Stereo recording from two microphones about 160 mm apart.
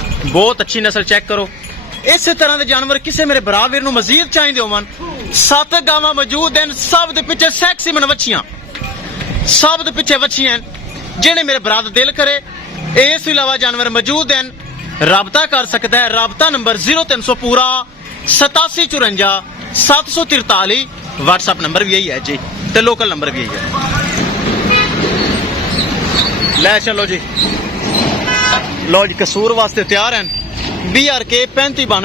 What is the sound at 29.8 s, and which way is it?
A man's voice, centre (ahead or behind).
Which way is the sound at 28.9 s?
15° right (ahead or behind).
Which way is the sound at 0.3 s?
10° left (ahead or behind).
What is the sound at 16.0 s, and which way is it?
A woman's voice, 10° left (ahead or behind).